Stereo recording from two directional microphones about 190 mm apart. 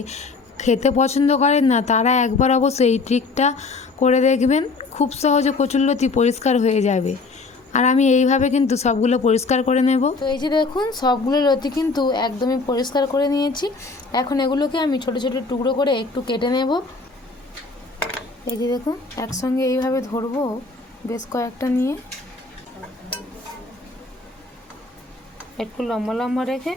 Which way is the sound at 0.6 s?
35° left (ahead or behind).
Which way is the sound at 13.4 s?
20° left (ahead or behind).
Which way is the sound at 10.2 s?
25° left (ahead or behind).